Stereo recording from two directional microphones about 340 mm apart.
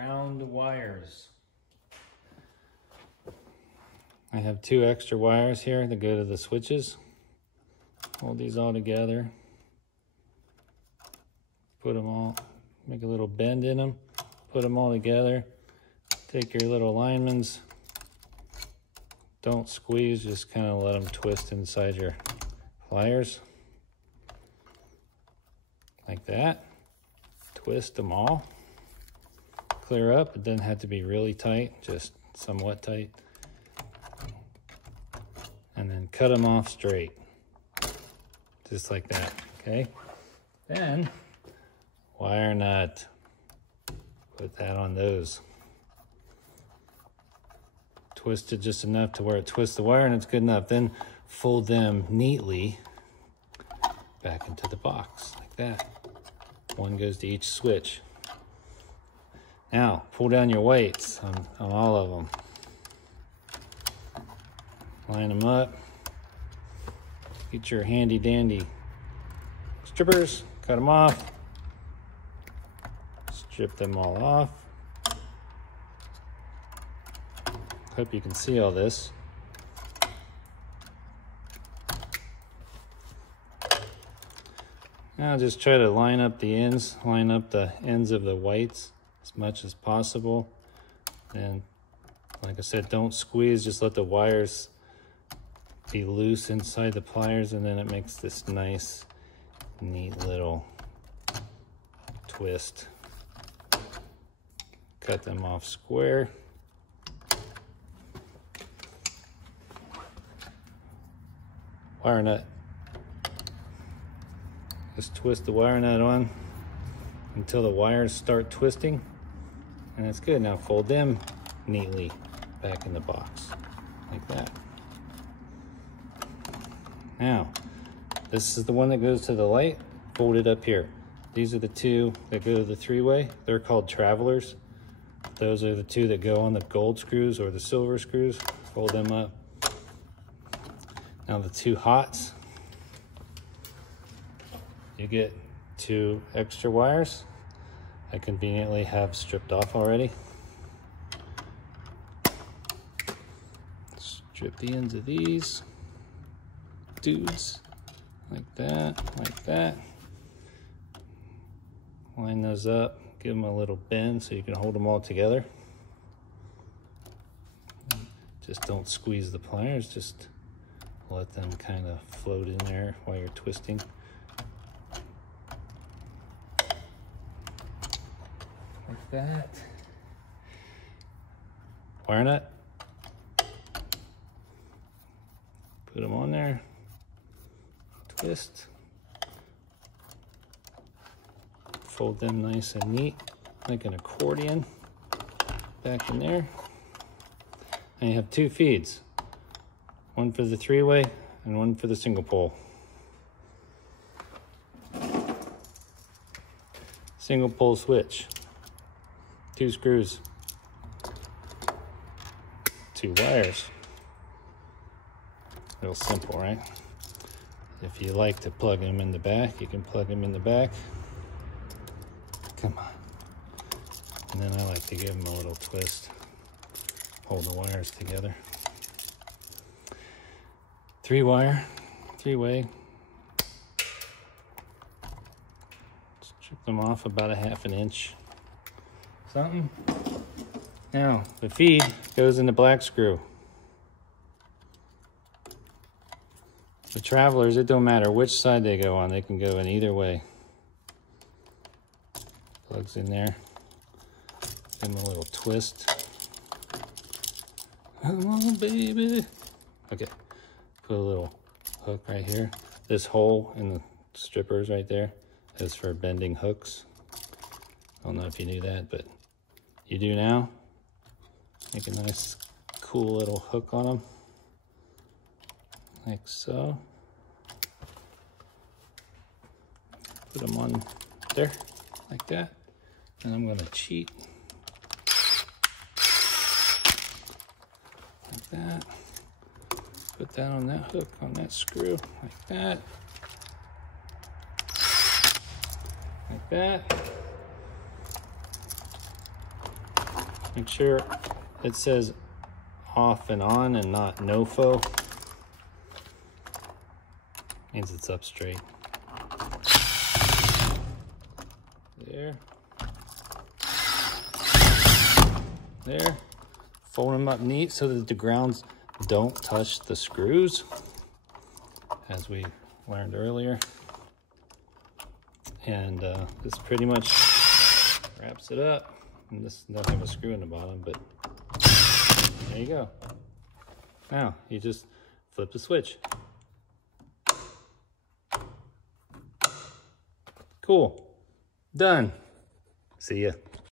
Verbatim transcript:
Round wires. I have two extra wires here that go to the switches. Hold these all together. Put them all, make a little bend in them. Put them all together. Take your little linements. Don't squeeze, just kind of let them twist inside your pliers. Like that. Twist them all. Clear up. It doesn't have to be really tight, just somewhat tight. And then cut them off straight. Just like that, okay? Then, wire nut. Put that on those. Twist it just enough to where it twists the wire and it's good enough. Then fold them neatly back into the box, like that. One goes to each switch. Now, pull down your weights on, on all of them. Line them up. Get your handy dandy strippers, cut them off. Strip them all off. Hope you can see all this. Now just try to line up the ends, line up the ends of the whites as much as possible. And like I said, don't squeeze, just let the wires be loose inside the pliers, and then it makes this nice, neat little twist. Cut them off square. Wire nut. Just twist the wire nut on until the wires start twisting, and that's good. Now fold them neatly back in the box, like that. Now, this is the one that goes to the light, folded up here. These are the two that go to the three-way. They're called travelers. Those are the two that go on the gold screws or the silver screws. Fold them up. Now the two hots, you get two extra wires. I conveniently have stripped off already. Strip the ends of these dudes, like that, like that. Line those up, give them a little bend so you can hold them all together. Just don't squeeze the pliers, just let them kind of float in there while you're twisting. Like that. Wire nut. Put them on there. Twist. Fold them nice and neat, like an accordion, back in there. And you have two feeds, one for the three-way and one for the single pole. Single pole switch, two screws, two wires. Real simple, right? If you like to plug them in the back, you can plug them in the back. Come on. And then I like to give them a little twist, hold the wires together. Three wire, three way. Strip them off about a half an inch, something. Now, the feed goes in the black screw. The travelers, it don't matter which side they go on, they can go in either way. Plugs in there. Give them a little twist. Come on, baby. Okay, put a little hook right here. This hole in the strippers right there is for bending hooks. I don't know if you knew that, but you do now. Make a nice, cool little hook on them, like so. Put them on there, like that. And I'm gonna cheat. Like that. Put that on that hook, on that screw, like that. Like that. Make sure it says off and on and not no-fo. Means it's up straight. There. There. Fold them up neat so that the grounds don't touch the screws, as we learned earlier. And uh, this pretty much wraps it up. And this doesn't have a screw in the bottom, but there you go. Now you just flip the switch. Cool. Done. See ya.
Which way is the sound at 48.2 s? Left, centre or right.
Left.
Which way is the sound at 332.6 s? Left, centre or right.
Centre.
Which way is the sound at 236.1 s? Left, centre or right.
Centre.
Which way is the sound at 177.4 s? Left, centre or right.
Centre.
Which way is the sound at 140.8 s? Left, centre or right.
Centre.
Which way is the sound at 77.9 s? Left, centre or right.
Centre.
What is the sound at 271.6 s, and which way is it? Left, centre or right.
Speech, centre.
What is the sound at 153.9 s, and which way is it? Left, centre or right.
Speech, centre.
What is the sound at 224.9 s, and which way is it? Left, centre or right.
Speech, left.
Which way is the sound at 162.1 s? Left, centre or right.
Left.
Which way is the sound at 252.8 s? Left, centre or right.
Centre.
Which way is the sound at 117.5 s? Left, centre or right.
Left.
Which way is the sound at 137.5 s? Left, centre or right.
Centre.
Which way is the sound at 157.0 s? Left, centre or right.
Centre.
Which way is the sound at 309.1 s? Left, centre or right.
Centre.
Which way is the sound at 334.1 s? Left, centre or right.
Left.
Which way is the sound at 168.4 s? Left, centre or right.
Left.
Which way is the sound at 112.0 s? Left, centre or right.
Centre.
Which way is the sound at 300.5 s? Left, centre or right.
Centre.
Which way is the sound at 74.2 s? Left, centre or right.
Centre.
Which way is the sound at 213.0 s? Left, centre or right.
Left.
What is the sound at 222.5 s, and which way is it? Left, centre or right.
Vehicle, centre.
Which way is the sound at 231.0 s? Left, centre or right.
Centre.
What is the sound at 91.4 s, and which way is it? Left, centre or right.
Speech, centre.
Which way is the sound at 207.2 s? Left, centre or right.
Centre.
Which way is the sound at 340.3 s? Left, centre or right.
Centre.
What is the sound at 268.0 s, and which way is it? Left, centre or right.
Speech, centre.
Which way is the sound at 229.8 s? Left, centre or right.
Left.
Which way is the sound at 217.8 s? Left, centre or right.
Centre.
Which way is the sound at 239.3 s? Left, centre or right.
Left.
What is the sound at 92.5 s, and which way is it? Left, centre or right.
Speech, centre.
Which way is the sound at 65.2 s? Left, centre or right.
Centre.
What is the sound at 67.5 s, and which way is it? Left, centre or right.
Speech, left.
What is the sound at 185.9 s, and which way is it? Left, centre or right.
Speech, left.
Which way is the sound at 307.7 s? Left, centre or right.
Centre.